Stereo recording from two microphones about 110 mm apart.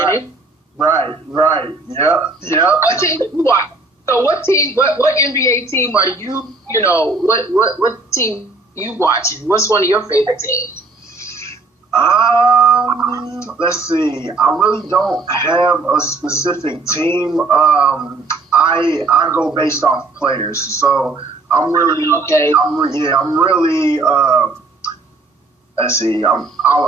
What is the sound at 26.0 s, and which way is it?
Speech, 50° right (ahead or behind).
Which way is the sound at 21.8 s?
25° left (ahead or behind).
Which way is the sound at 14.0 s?
45° right (ahead or behind).